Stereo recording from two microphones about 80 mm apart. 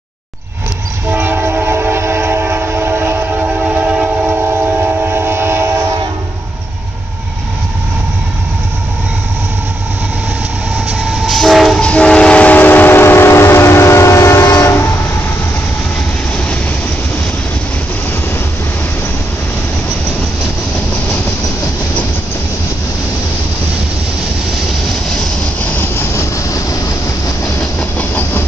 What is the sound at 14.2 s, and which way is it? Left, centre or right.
Train, left.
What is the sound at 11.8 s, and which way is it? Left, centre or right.
Train, centre.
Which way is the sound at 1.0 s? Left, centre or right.
Right.